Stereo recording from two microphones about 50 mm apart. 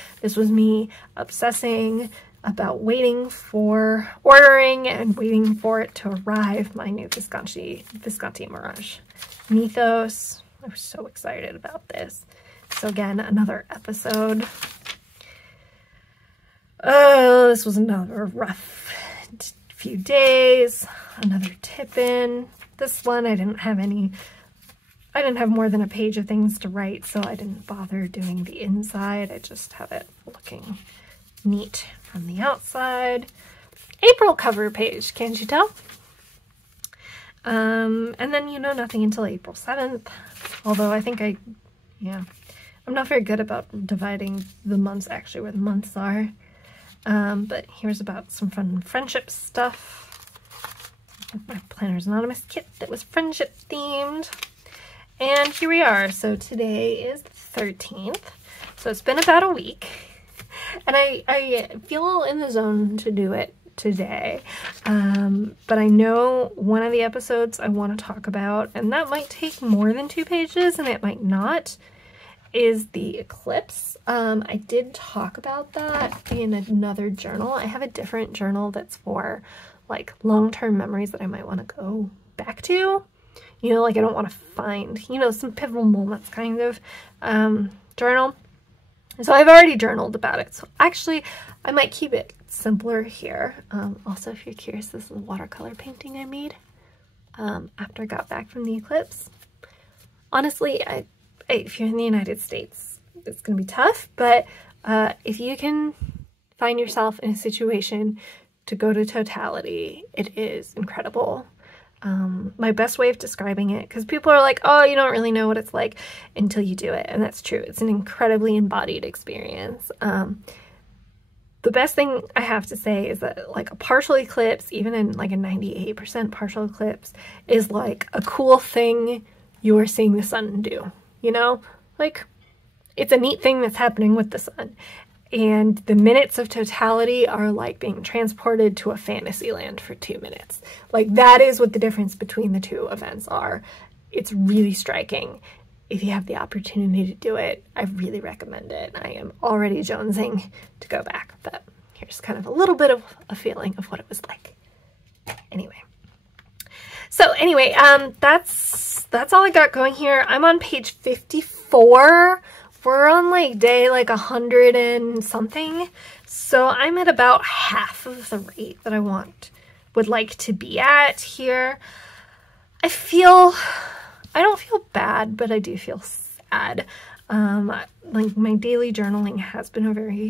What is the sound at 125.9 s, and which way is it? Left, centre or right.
Speech, right.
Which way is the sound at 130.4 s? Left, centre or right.
Right.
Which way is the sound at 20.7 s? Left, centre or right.
Right.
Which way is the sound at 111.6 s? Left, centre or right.
Right.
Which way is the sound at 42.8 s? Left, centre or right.
Right.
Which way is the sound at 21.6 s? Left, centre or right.
Right.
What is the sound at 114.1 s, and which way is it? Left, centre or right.
Speech, right.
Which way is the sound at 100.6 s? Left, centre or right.
Right.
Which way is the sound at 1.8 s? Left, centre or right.
Right.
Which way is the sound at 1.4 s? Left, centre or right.
Right.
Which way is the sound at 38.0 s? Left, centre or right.
Centre.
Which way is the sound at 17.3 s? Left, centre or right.
Centre.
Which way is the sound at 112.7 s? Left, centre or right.
Right.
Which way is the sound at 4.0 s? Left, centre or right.
Right.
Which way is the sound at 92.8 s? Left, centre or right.
Right.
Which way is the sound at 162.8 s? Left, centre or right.
Right.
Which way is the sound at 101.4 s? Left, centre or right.
Centre.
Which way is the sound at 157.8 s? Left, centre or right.
Centre.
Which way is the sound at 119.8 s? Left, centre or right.
Right.